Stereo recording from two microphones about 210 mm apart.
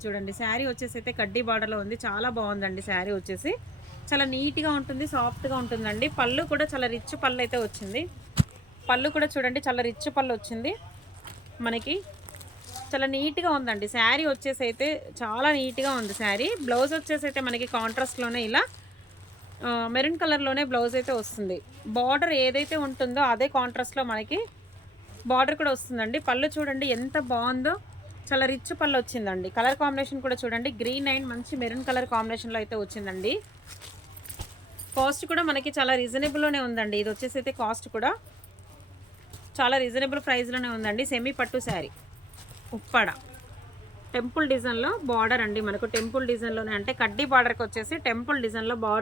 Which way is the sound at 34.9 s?
Centre (ahead or behind).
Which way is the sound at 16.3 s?
5° left (ahead or behind).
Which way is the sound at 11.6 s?
5° left (ahead or behind).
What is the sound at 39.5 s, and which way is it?
Speech, centre (ahead or behind).